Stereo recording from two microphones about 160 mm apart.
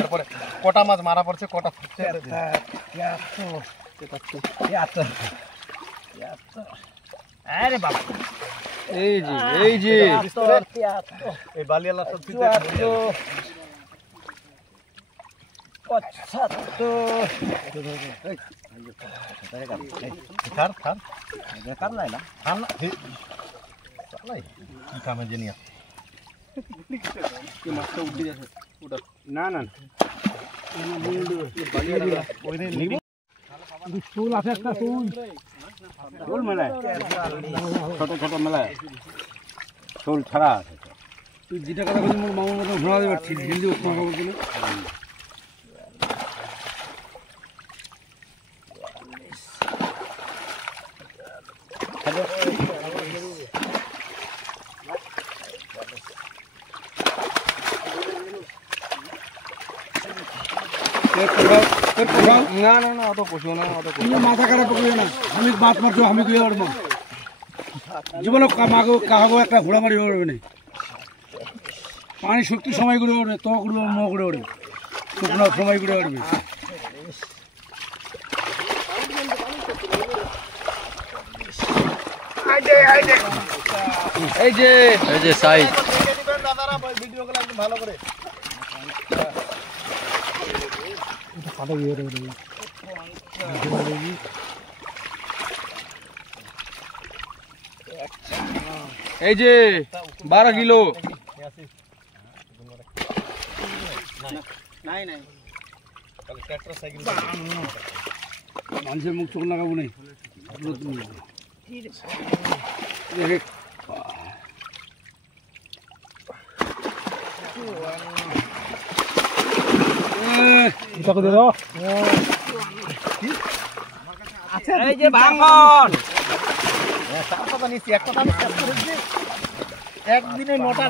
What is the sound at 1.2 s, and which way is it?
Speech, 15° left (ahead or behind).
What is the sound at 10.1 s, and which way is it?
Speech, 30° left (ahead or behind).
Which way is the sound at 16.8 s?
50° left (ahead or behind).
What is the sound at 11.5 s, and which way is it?
Speech, 50° left (ahead or behind).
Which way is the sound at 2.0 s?
50° left (ahead or behind).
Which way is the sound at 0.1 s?
25° left (ahead or behind).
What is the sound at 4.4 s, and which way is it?
Speech, 35° left (ahead or behind).